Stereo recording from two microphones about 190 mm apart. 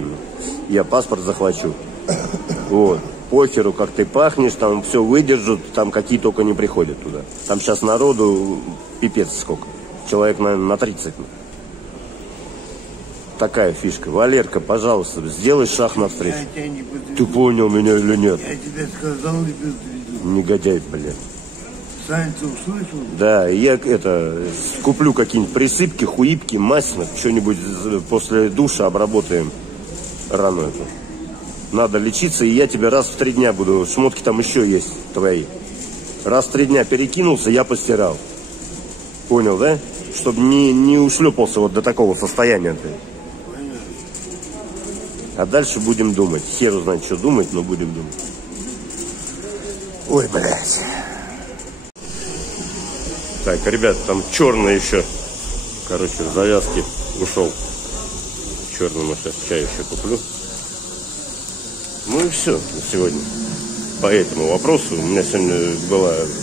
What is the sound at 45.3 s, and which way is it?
Speech, 25° right (ahead or behind).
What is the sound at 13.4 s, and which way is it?
Speech, 25° right (ahead or behind).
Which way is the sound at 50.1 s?
20° right (ahead or behind).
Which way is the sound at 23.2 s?
25° right (ahead or behind).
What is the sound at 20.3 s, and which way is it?
Speech, 25° right (ahead or behind).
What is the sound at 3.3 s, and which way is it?
Speech, 25° right (ahead or behind).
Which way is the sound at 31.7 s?
30° right (ahead or behind).